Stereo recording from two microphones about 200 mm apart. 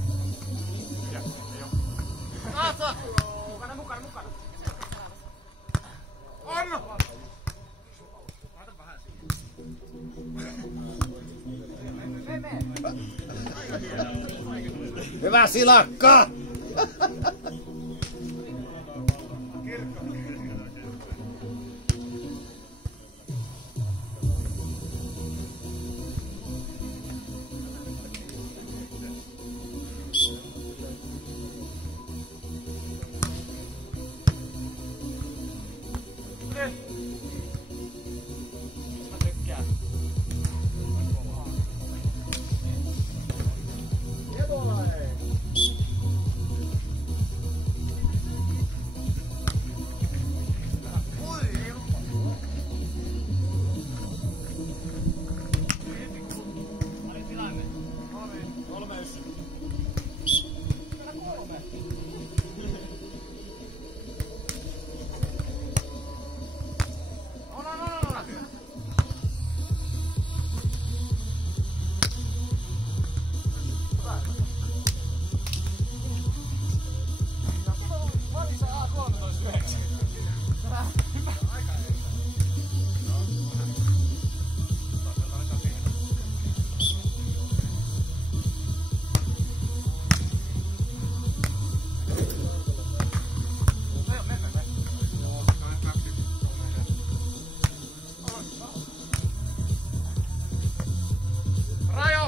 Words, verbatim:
Ya, ayo. Masuk. Kanan muka, kanan muka. Oh no. Mantap bahas. Hyvä silakka! Rajo!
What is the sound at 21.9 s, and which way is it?
Music, 50° right (ahead or behind).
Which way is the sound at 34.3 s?
20° right (ahead or behind).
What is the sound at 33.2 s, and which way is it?
Music, 15° left (ahead or behind).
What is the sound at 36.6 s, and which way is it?
Music, centre (ahead or behind).